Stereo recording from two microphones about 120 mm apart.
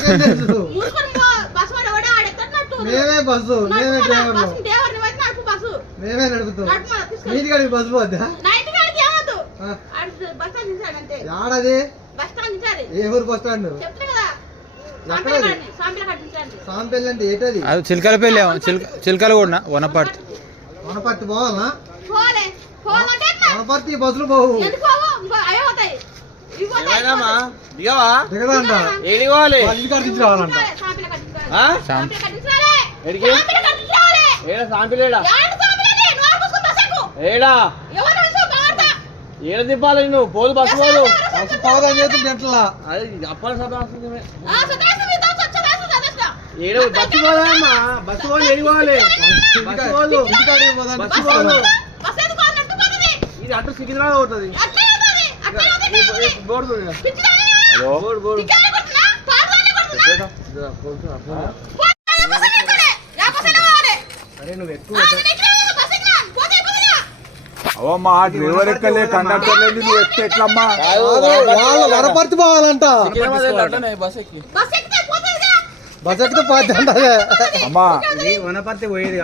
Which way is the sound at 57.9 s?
50° right (ahead or behind).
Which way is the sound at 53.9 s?
40° right (ahead or behind).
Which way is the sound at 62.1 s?
25° right (ahead or behind).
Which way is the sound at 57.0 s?
60° right (ahead or behind).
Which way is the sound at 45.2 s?
50° right (ahead or behind).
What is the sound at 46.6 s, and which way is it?
Speech, 50° right (ahead or behind).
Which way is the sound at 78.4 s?
Centre (ahead or behind).